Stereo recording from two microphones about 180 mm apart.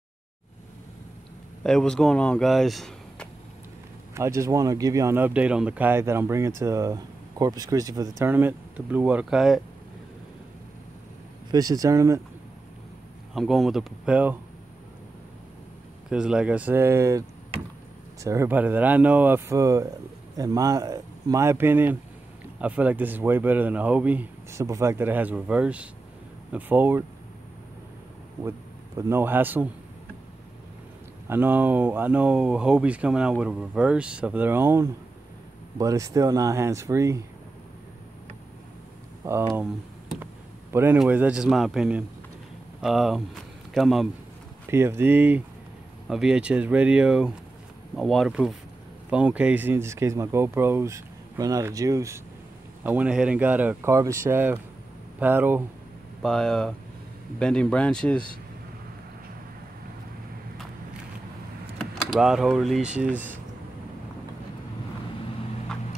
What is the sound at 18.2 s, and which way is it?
Speech, 15° right (ahead or behind).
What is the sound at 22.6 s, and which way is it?
Speech, 10° right (ahead or behind).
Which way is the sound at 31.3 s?
10° right (ahead or behind).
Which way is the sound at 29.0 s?
15° right (ahead or behind).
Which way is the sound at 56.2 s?
Centre (ahead or behind).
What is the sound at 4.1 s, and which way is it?
Speech, 15° right (ahead or behind).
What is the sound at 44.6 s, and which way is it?
Speech, 15° right (ahead or behind).